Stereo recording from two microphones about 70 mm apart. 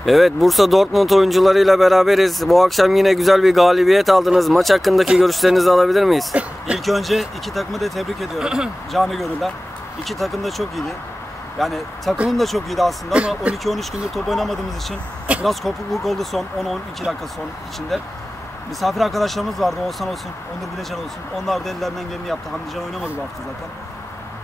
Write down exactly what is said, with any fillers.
Evet, Bursa Dortmund oyuncularıyla beraberiz. Bu akşam yine güzel bir galibiyet aldınız. Maç hakkındaki görüşlerinizi alabilir miyiz? İlk önce iki takımı da tebrik ediyorum. Canı gönülden. İki takım da çok iyiydi. Yani takımım da çok iyiydi aslında ama on iki on üç gündür top oynamadığımız için biraz kopukluk oldu son on on iki dakika son içinde. Misafir arkadaşlarımız vardı. Oğuzhan olsun, Onur Bilecan olsun. Onlar da ellerinden geleni yaptı. Hamdican oynamadı bu hafta zaten.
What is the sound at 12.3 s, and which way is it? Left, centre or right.
Speech, centre.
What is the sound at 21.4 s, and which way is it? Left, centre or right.
Speech, centre.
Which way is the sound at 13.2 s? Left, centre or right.
Centre.